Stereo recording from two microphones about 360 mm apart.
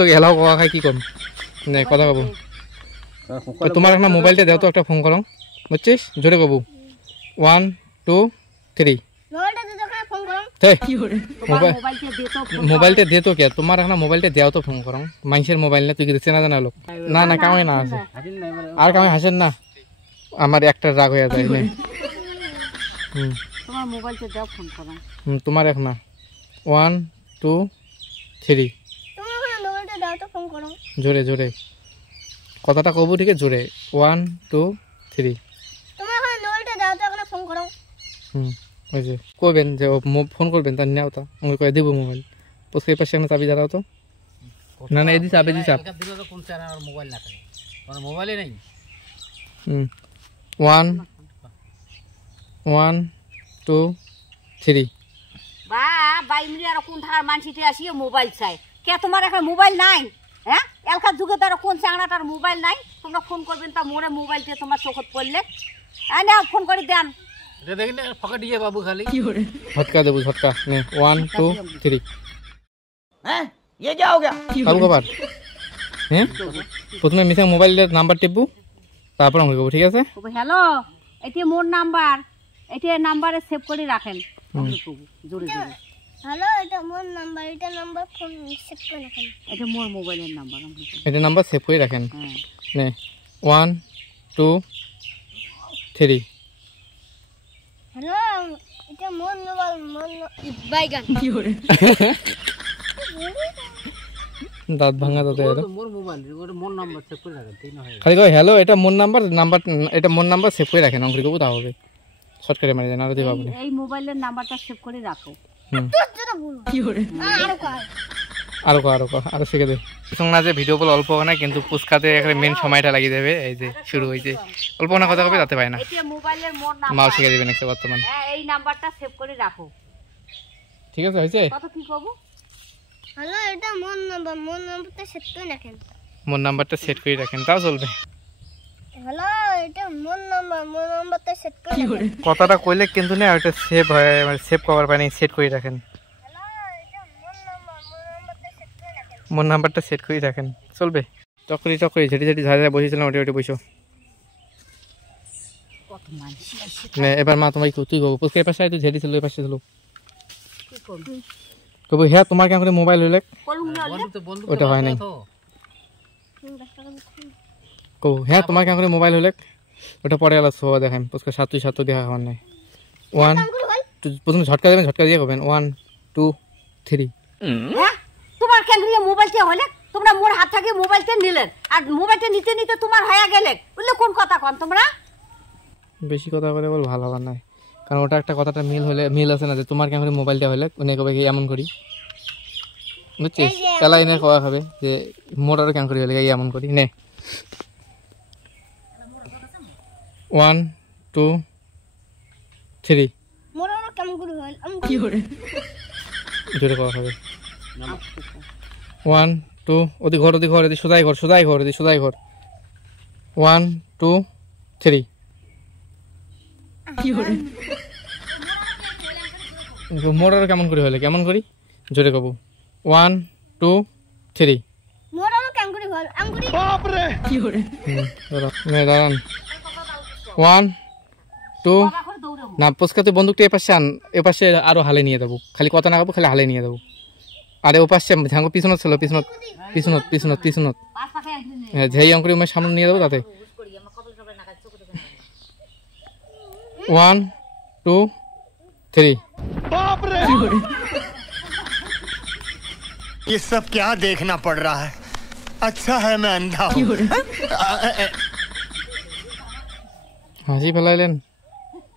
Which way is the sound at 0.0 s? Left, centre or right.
Centre.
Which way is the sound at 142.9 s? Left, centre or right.
Centre.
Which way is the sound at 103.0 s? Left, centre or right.
Centre.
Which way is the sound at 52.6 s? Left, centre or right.
Centre.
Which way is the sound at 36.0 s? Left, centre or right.
Centre.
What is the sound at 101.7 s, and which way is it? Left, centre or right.
Speech, centre.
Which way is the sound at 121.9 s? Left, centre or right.
Centre.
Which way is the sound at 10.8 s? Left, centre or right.
Centre.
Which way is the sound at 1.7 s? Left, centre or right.
Centre.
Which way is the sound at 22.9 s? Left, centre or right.
Centre.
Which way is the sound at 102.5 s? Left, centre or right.
Centre.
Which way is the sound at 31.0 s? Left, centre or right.
Centre.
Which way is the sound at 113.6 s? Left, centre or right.
Centre.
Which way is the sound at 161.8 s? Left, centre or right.
Centre.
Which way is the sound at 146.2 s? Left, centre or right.
Centre.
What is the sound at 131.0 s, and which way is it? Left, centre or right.
Speech, centre.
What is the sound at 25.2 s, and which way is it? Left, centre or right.
Speech, centre.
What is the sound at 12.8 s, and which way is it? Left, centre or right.
Speech, centre.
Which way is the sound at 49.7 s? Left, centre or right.
Centre.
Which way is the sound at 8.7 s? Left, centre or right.
Centre.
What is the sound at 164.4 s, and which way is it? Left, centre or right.
Speech, centre.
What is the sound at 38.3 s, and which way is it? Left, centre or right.
Speech, centre.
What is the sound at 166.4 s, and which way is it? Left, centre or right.
Speech, centre.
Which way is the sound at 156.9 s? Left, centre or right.
Centre.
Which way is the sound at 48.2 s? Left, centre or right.
Centre.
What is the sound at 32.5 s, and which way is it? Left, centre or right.
Speech, centre.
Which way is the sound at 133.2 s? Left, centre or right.
Centre.